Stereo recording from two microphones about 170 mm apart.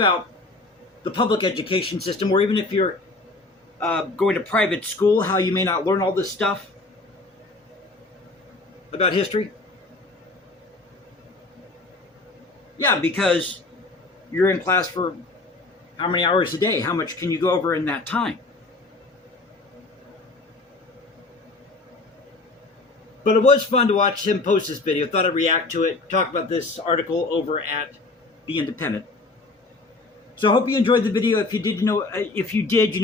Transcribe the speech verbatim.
about the public education system, or even if you're uh, going to private school, how you may not learn all this stuff about history? Yeah, because you're in class for how many hours a day? How much can you go over in that time? But it was fun to watch him post this video. Thought I'd react to it, talk about this article over at The Independent. So I hope you enjoyed the video. If you did, you know, if you did, you know.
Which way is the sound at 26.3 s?
45° left (ahead or behind).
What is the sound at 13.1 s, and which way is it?
A man's voice, 5° left (ahead or behind).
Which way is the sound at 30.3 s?
30° left (ahead or behind).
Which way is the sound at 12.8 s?
20° left (ahead or behind).